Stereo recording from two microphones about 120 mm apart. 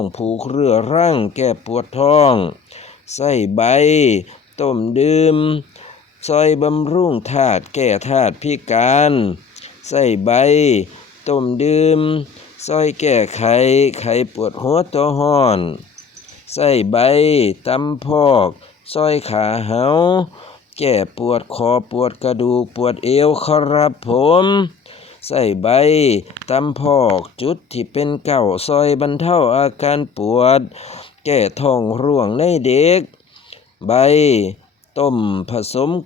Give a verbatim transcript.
ผูกเรือรั่งแก้ปวดท้องใส่ใบต้มดื่มซอยบำรุงธาตุแก้ธาตุพิการใส่ใบต้มดื่มซอยแก้ไขไข้ปวดหัวตัวห้อนใส่ใบตำพอกซอยขาเหาแก้ปวดคอปวดกระดูกปวดเอวครับผมใส่ใบตำพอกจุดที่เป็นเก่าซอยบรรเทาอาการปวดแก้ท้องร่วงในเด็กใบต้มผสม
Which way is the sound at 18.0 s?
50° left (ahead or behind).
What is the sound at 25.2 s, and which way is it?
Speech, 60° left (ahead or behind).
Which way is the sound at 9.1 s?
60° left (ahead or behind).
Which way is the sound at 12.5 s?
65° left (ahead or behind).